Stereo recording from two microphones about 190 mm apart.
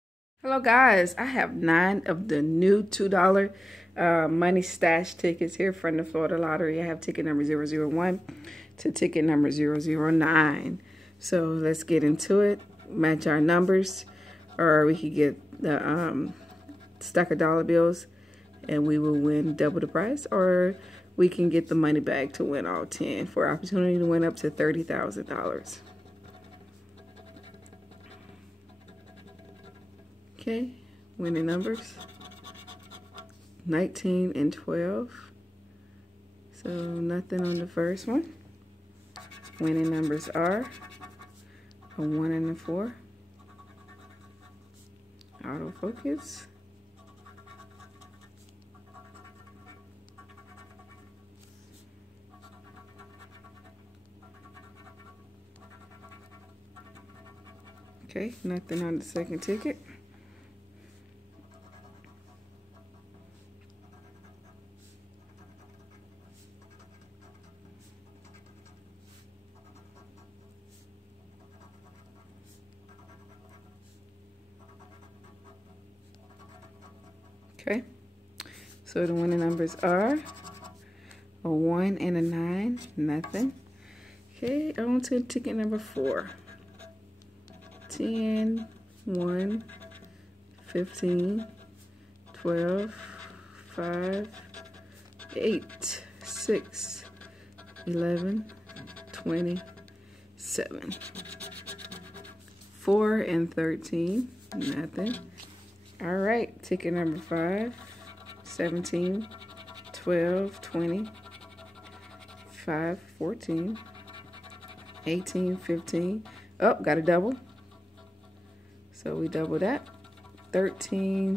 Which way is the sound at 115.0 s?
Centre (ahead or behind).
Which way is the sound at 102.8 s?
Centre (ahead or behind).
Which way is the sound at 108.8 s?
Centre (ahead or behind).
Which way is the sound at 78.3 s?
Centre (ahead or behind).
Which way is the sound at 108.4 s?
Centre (ahead or behind).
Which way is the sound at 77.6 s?
Centre (ahead or behind).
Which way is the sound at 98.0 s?
5° left (ahead or behind).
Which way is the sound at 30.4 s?
Centre (ahead or behind).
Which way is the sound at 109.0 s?
25° right (ahead or behind).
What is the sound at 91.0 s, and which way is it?
Speech, 5° left (ahead or behind).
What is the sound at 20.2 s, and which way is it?
Speech, centre (ahead or behind).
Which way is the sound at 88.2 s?
Centre (ahead or behind).